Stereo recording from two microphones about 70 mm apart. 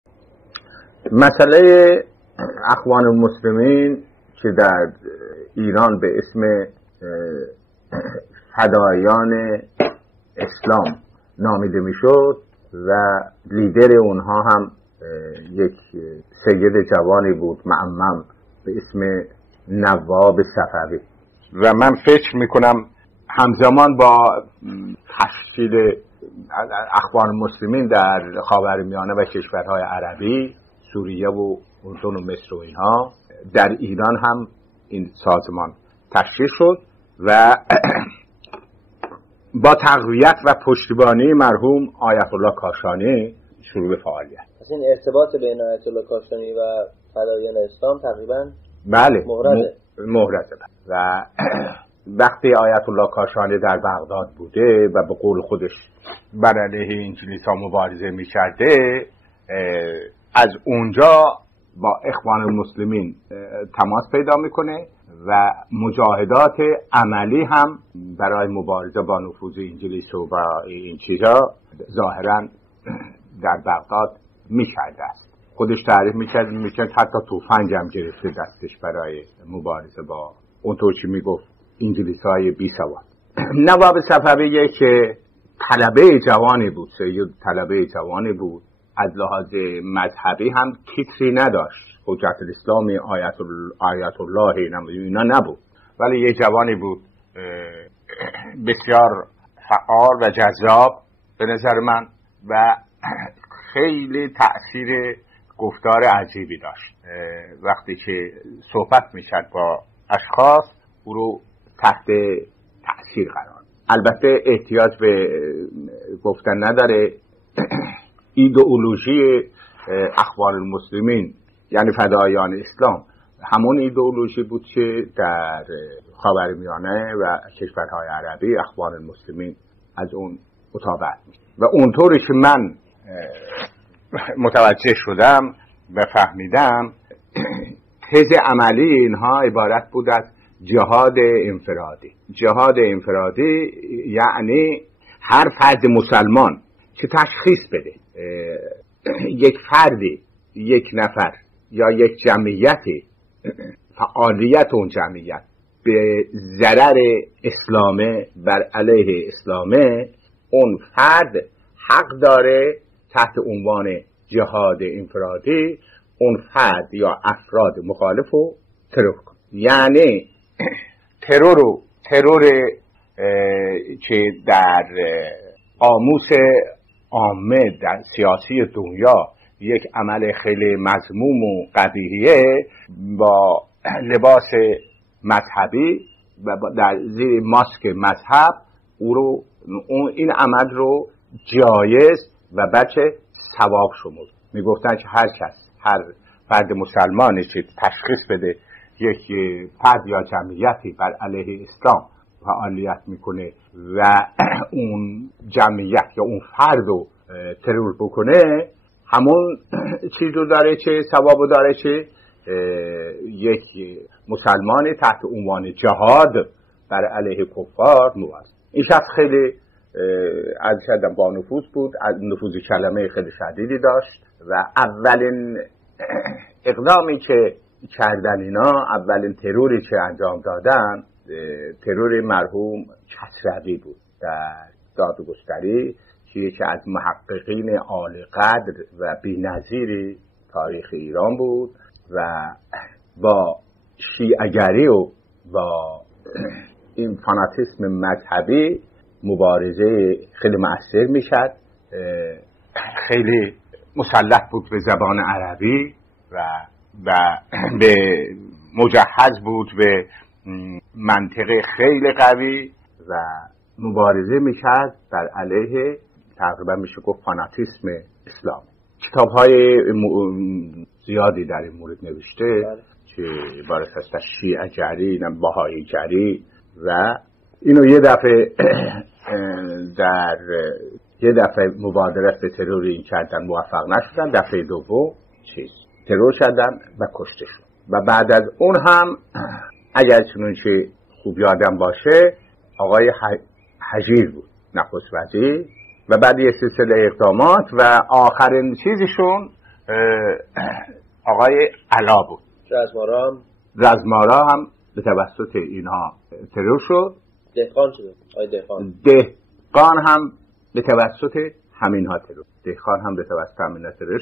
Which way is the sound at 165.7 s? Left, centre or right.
Left.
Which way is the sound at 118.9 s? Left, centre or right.
Left.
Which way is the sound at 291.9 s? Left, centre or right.
Left.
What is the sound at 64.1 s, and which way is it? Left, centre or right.
Speech, centre.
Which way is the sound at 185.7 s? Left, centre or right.
Left.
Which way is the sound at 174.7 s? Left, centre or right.
Left.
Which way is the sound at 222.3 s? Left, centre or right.
Left.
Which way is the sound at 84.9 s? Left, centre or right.
Left.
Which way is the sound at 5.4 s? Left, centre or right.
Left.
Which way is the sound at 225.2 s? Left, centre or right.
Left.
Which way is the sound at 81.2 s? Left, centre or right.
Left.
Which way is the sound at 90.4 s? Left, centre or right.
Left.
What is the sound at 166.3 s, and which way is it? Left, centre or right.
A man's voice, left.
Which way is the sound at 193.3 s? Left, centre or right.
Left.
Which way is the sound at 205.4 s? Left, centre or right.
Left.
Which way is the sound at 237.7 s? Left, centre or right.
Left.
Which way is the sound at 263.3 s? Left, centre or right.
Left.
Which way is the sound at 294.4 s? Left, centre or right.
Left.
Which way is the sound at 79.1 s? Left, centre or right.
Left.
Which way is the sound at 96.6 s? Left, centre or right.
Left.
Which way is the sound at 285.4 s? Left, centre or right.
Left.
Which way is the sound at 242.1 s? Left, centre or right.
Left.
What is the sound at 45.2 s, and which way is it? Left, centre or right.
A man's voice, left.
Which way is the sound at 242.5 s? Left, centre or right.
Left.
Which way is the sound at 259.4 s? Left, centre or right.
Left.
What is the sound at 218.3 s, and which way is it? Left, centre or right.
A man's voice, left.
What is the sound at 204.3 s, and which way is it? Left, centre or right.
Throat clearing, left.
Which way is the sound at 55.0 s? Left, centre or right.
Left.